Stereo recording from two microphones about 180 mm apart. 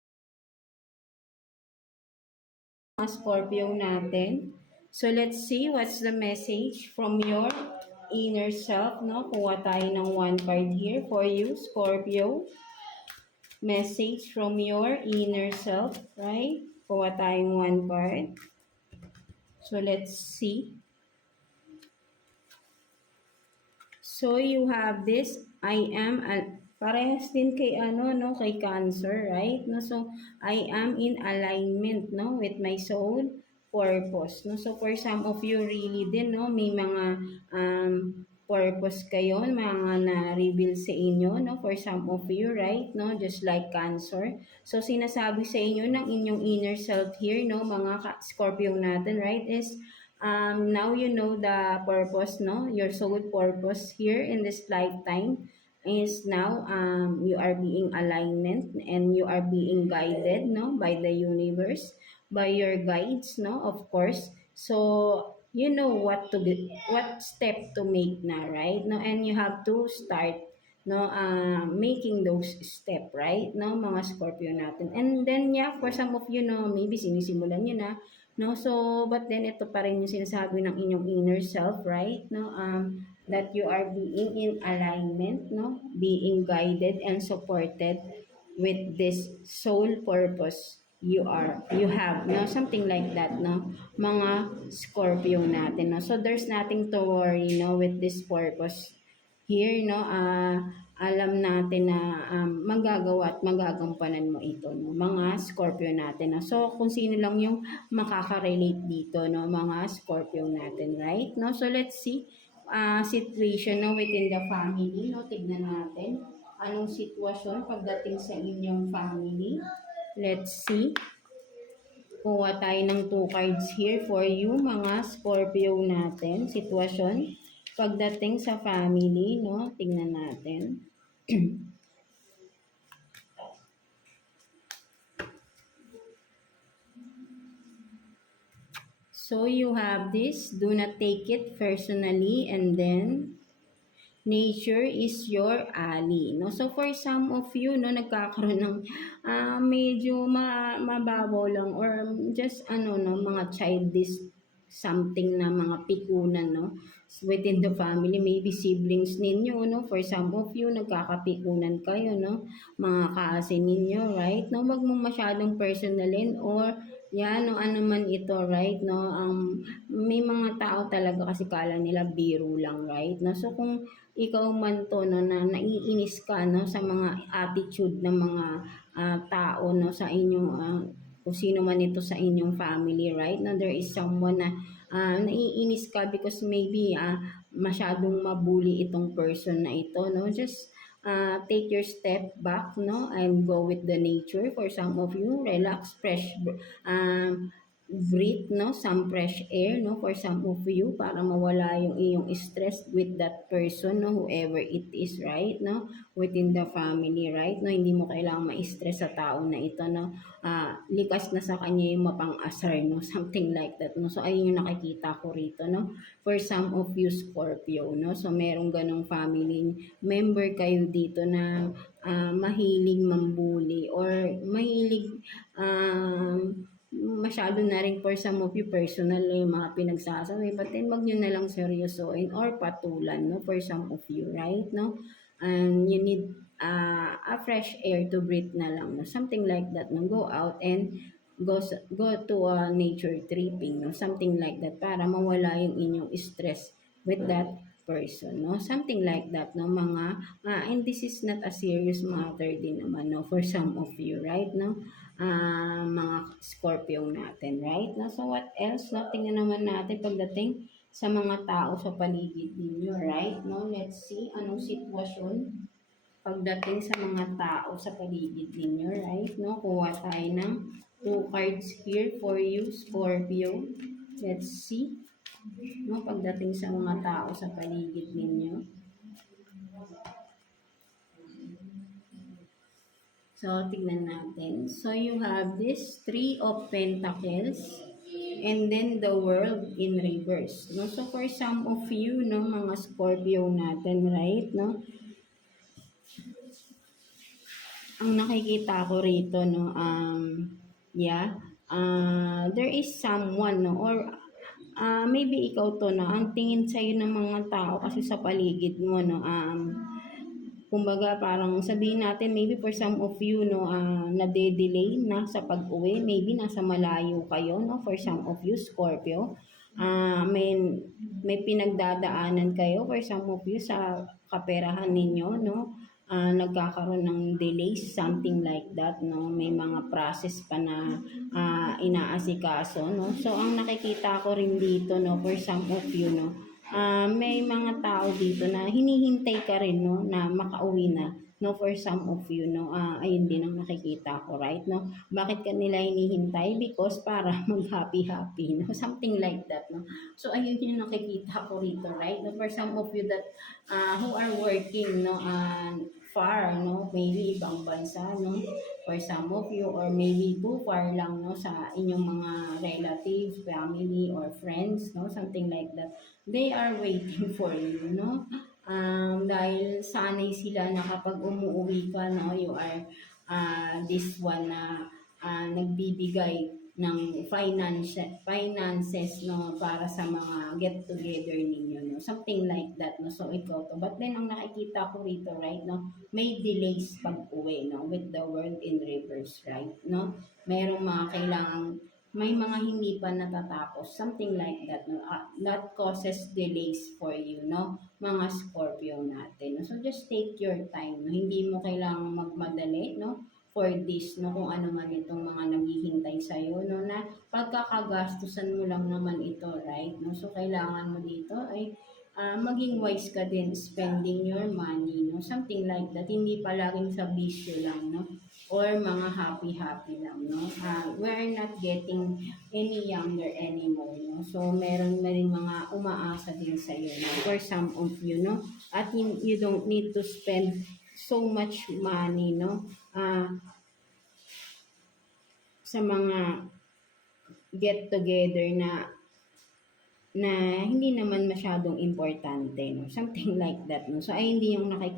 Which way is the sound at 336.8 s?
45° left (ahead or behind).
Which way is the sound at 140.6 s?
55° left (ahead or behind).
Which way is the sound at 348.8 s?
60° left (ahead or behind).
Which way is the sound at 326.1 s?
40° left (ahead or behind).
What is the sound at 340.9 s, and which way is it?
Speech, 45° left (ahead or behind).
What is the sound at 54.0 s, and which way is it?
A woman's voice, 55° left (ahead or behind).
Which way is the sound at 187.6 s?
55° left (ahead or behind).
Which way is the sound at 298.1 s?
50° left (ahead or behind).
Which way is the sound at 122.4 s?
55° left (ahead or behind).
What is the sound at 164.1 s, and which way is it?
A woman's voice, 60° left (ahead or behind).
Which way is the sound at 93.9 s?
55° left (ahead or behind).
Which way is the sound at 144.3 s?
60° left (ahead or behind).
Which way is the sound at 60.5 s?
60° left (ahead or behind).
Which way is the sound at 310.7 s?
45° left (ahead or behind).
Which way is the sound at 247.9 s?
55° left (ahead or behind).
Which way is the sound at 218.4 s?
55° left (ahead or behind).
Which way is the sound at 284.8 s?
65° left (ahead or behind).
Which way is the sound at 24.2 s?
60° left (ahead or behind).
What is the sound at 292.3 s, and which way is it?
Speech, 60° left (ahead or behind).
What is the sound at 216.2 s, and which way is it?
Speech, 55° left (ahead or behind).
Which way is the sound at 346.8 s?
45° left (ahead or behind).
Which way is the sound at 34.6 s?
55° left (ahead or behind).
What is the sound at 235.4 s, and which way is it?
Speech, 55° left (ahead or behind).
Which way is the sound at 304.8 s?
50° left (ahead or behind).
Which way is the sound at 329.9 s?
45° left (ahead or behind).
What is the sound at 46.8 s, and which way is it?
A woman's voice, 60° left (ahead or behind).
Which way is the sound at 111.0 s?
60° left (ahead or behind).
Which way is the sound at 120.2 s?
60° left (ahead or behind).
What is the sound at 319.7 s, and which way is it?
A woman's voice, 50° left (ahead or behind).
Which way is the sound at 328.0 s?
45° left (ahead or behind).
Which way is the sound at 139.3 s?
60° left (ahead or behind).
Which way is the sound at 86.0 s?
55° left (ahead or behind).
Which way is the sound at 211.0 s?
55° left (ahead or behind).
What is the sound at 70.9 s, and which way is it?
Speech, 55° left (ahead or behind).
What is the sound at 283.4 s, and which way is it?
A woman's voice, 65° left (ahead or behind).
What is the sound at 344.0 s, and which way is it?
Speech, 45° left (ahead or behind).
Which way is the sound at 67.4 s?
60° left (ahead or behind).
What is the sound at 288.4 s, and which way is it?
A woman's voice, 65° left (ahead or behind).